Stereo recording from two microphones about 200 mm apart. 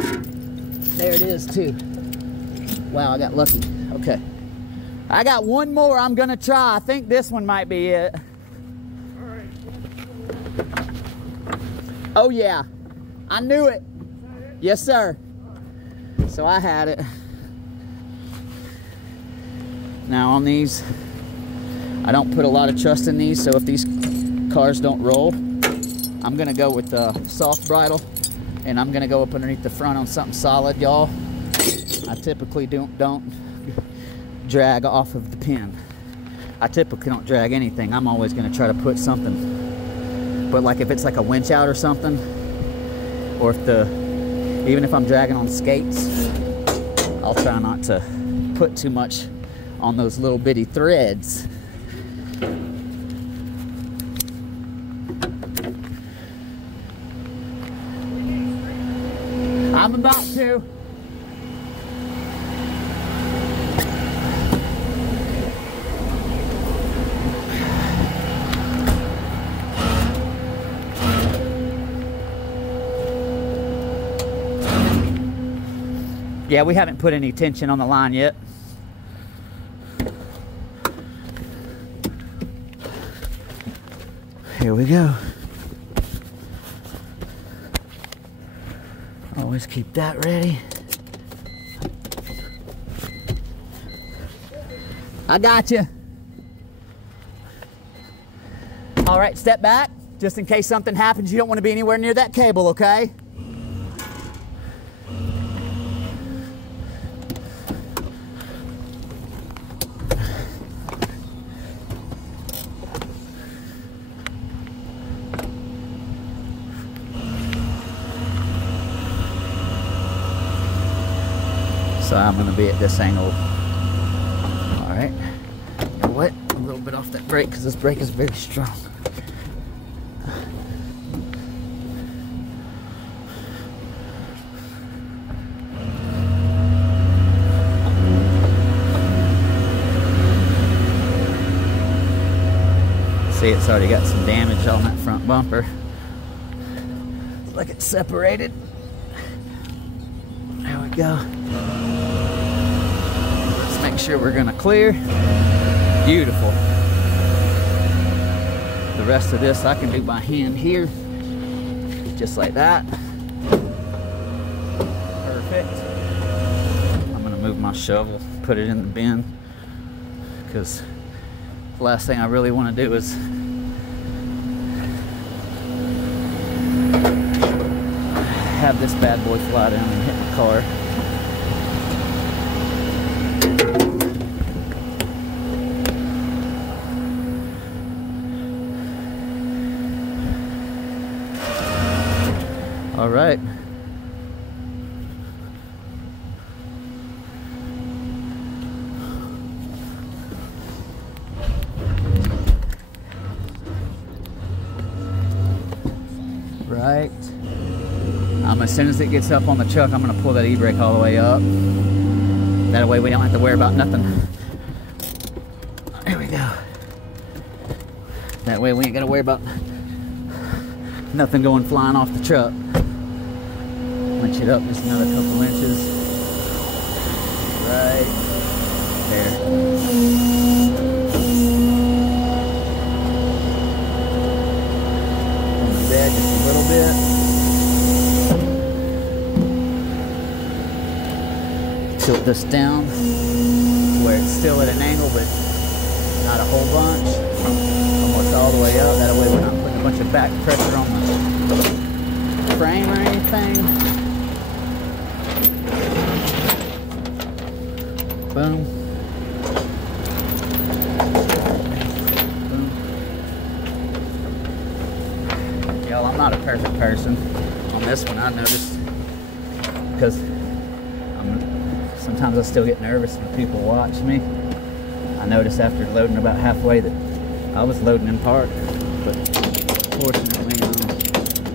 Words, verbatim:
There it is too. Wow, I got lucky. Okay. I got one more I'm gonna try. I think this one might be it. All right. Oh yeah, I knew it. Is that it? Yes, sir. Right. So I had it. Now on these, I don't put a lot of trust in these, so if these cars don't roll, I'm gonna go with the soft bridle, and I'm gonna go up underneath the front on something solid, y'all. I typically don't don't drag off of the pin. I typically don't drag anything. I'm always gonna try to put something, but like if it's like a winch out or something, or if the even if I'm dragging on skates, I'll try not to put too much on those little bitty threads. I'm about to. Yeah, we haven't put any tension on the line yet. Here we go. Always keep that ready. I got you. All right, step back. Just in case something happens, you don't want to be anywhere near that cable, okay? So I'm going to be at this angle. All right. You know what? A little bit off that brake because this brake is very strong. See, it's already got some damage on that front bumper. It's like it's separated. There we go. Make sure we're gonna clear. Beautiful. The rest of this I can do by hand here, just like that. Perfect. I'm gonna move my shovel, put it in the bin, because the last thing I really want to do is have this bad boy fly down and hit the car. All right. Right. Um, as soon as it gets up on the chuck, I'm going to pull that e-brake all the way up. That way we don't have to worry about nothing. There we go. That way we ain't got to worry about nothing going flying off the truck. Winch it up just another couple inches. Right there. On the bed just a little bit. Tilt this down where it's still at an angle, but not a whole bunch. Almost all the way up. That way we're not putting a bunch of back pressure on the frame or anything. Boom. Boom. Y'all, I'm not a perfect person. On this one I noticed, because I'm, sometimes I still get nervous when people watch me. I noticed after loading about halfway that I was loading in park, but fortunately um,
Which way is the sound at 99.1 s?
65° left (ahead or behind).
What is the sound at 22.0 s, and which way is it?
Speech, 75° left (ahead or behind).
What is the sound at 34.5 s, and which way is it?
Speech, 65° left (ahead or behind).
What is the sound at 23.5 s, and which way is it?
Speech, 65° left (ahead or behind).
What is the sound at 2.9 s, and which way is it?
Speech, 75° left (ahead or behind).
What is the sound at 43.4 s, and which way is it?
Speech, 75° left (ahead or behind).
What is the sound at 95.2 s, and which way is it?
Speech, 55° left (ahead or behind).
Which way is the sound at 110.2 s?
60° left (ahead or behind).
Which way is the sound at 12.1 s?
80° left.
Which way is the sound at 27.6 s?
75° left (ahead or behind).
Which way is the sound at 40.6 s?
70° left (ahead or behind).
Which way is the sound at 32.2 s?
65° left (ahead or behind).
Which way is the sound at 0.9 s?
60° left (ahead or behind).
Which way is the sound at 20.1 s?
75° left (ahead or behind).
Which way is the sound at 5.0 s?
75° left (ahead or behind).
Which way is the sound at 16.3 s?
70° left (ahead or behind).